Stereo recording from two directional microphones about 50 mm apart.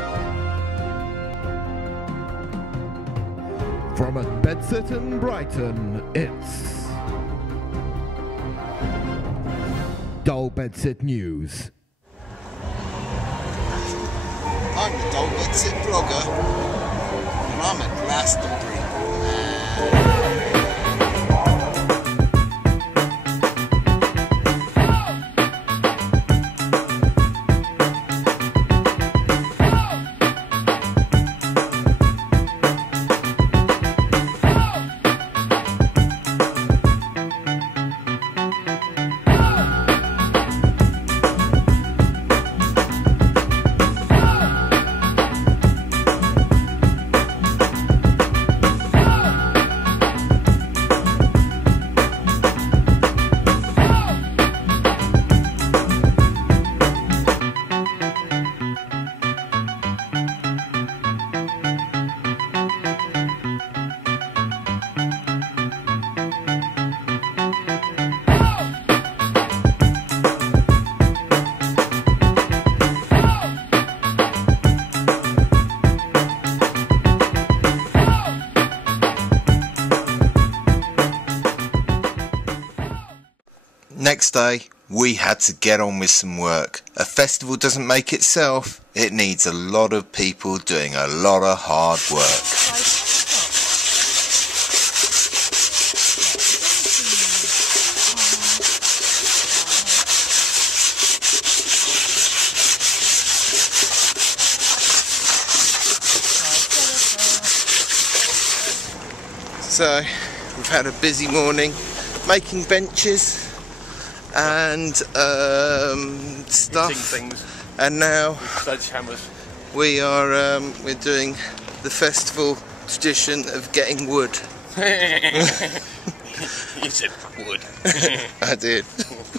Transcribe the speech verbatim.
From at Bedsitton, Brighton, it's Dull Bedsit News. I'm the Dull Bedsit blogger, and I'm at Glastonbury. Next day, we had to get on with some work. A festival doesn't make itself, it needs a lot of people doing a lot of hard work. So, we've had a busy morning making benches and um, stuff, things. And now sledgehammers. We are um, we're doing the festival tradition of getting wood. You said wood. I did.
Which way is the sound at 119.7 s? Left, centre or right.
Centre.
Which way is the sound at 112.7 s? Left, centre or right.
Centre.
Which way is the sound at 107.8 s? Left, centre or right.
Centre.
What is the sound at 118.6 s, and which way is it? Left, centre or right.
Speech, left.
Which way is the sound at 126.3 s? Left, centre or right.
Centre.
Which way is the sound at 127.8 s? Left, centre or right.
Centre.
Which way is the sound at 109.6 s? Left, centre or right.
Centre.